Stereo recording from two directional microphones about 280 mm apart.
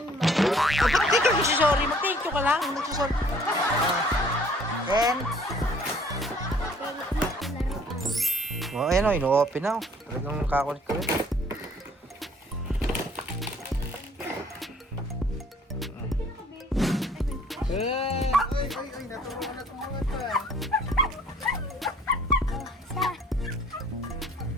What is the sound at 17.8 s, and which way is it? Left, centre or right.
Music, left.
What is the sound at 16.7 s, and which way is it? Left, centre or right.
Music, centre.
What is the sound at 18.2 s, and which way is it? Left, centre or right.
Music, centre.